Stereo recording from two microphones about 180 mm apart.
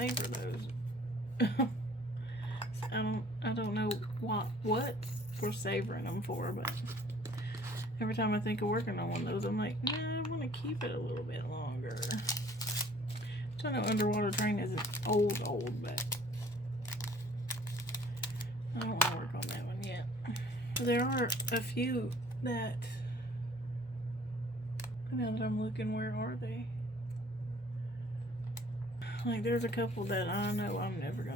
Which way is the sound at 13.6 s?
70° left (ahead or behind).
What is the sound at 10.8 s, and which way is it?
Speech, 65° left (ahead or behind).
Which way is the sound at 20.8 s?
60° left (ahead or behind).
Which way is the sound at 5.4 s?
65° left (ahead or behind).